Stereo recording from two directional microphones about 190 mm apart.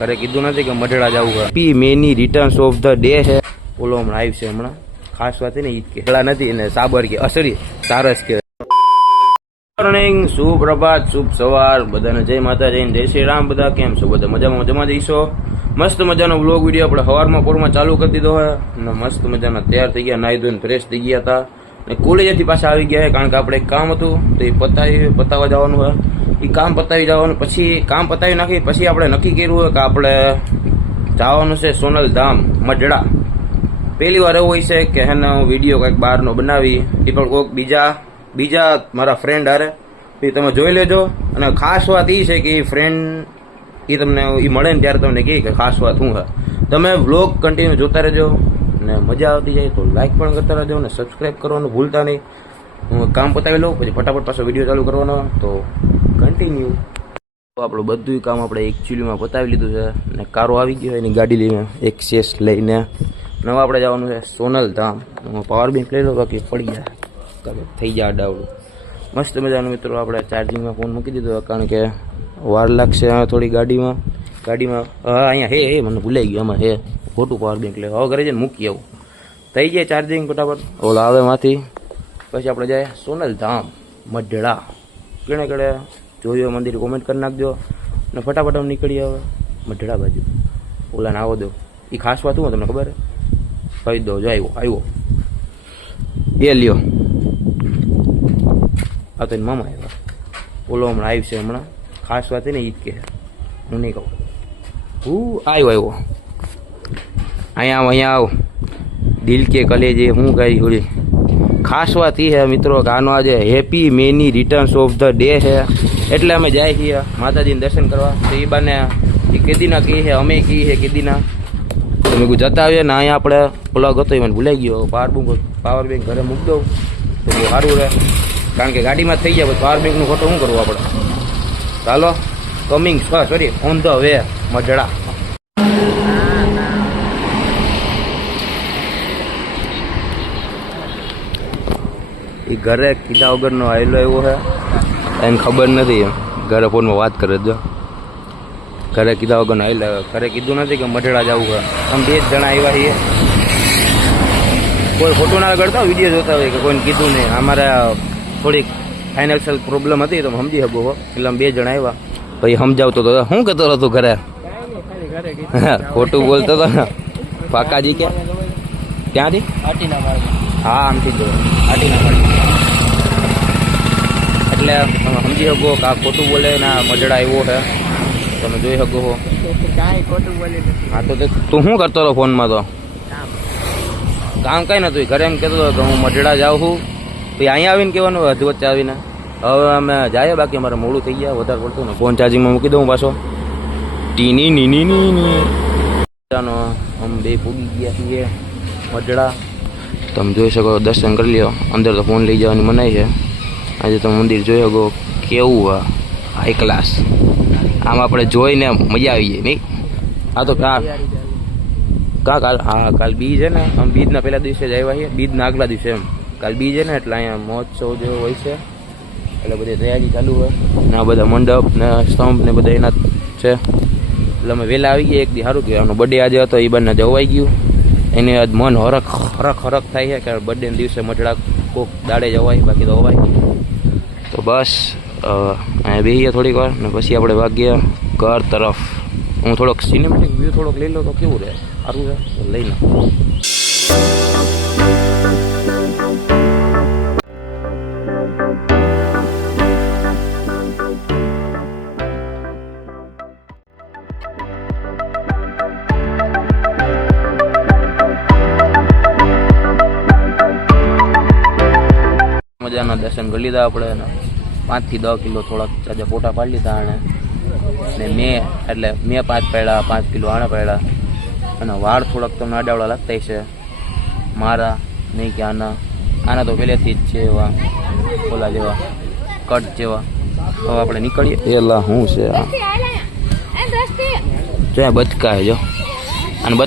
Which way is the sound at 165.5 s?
Centre (ahead or behind).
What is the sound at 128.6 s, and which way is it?
Speech, 10° right (ahead or behind).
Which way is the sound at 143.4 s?
10° right (ahead or behind).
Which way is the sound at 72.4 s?
20° left (ahead or behind).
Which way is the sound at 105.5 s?
30° right (ahead or behind).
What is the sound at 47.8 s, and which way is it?
Speech, 15° right (ahead or behind).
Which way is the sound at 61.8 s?
15° left (ahead or behind).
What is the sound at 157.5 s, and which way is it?
Speech, 15° right (ahead or behind).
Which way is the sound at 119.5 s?
10° right (ahead or behind).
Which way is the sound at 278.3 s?
20° right (ahead or behind).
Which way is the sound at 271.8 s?
10° right (ahead or behind).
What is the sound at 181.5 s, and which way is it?
Speech, 5° left (ahead or behind).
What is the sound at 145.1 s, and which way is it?
A man's voice, 5° left (ahead or behind).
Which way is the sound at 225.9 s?
5° left (ahead or behind).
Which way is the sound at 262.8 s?
10° right (ahead or behind).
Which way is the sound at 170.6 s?
10° right (ahead or behind).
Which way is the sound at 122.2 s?
5° left (ahead or behind).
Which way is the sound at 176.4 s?
Centre (ahead or behind).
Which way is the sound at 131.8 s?
5° right (ahead or behind).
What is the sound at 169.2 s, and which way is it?
Speech, centre (ahead or behind).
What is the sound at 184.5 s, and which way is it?
Speech, 5° right (ahead or behind).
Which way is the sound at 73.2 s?
5° left (ahead or behind).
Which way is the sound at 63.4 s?
10° right (ahead or behind).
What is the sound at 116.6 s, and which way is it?
Speech, 10° right (ahead or behind).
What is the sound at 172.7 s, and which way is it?
Vehicle, 25° right (ahead or behind).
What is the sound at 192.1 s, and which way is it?
A man's voice, 5° left (ahead or behind).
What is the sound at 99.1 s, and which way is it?
Speech, 5° right (ahead or behind).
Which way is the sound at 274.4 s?
Centre (ahead or behind).